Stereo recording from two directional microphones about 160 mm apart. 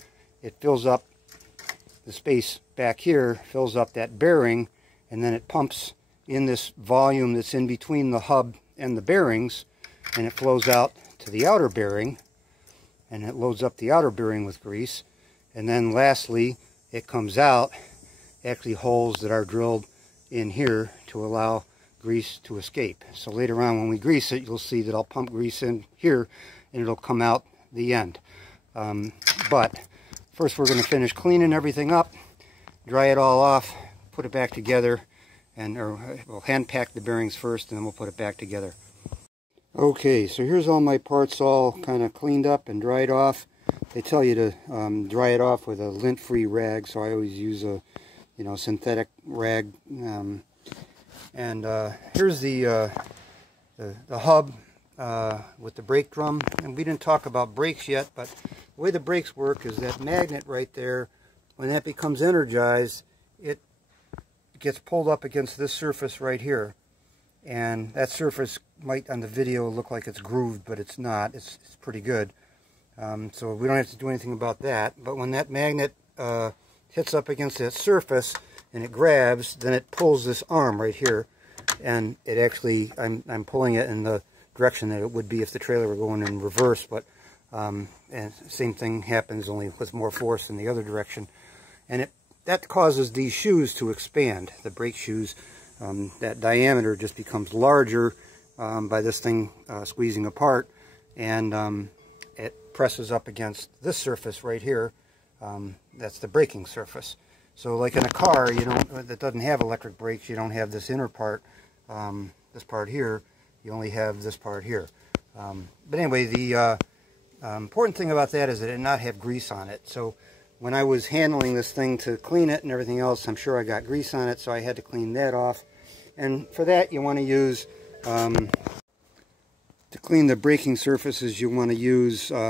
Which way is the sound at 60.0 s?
25° right (ahead or behind).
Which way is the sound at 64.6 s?
5° right (ahead or behind).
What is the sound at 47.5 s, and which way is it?
Speech, 5° right (ahead or behind).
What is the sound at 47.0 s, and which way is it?
Speech, 30° right (ahead or behind).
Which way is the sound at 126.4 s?
5° left (ahead or behind).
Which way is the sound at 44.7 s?
5° right (ahead or behind).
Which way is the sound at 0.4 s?
Centre (ahead or behind).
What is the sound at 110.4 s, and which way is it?
Speech, 5° right (ahead or behind).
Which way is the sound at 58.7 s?
15° right (ahead or behind).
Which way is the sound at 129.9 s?
Centre (ahead or behind).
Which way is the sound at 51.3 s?
5° right (ahead or behind).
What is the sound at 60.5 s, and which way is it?
Speech, 15° right (ahead or behind).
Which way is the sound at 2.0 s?
Centre (ahead or behind).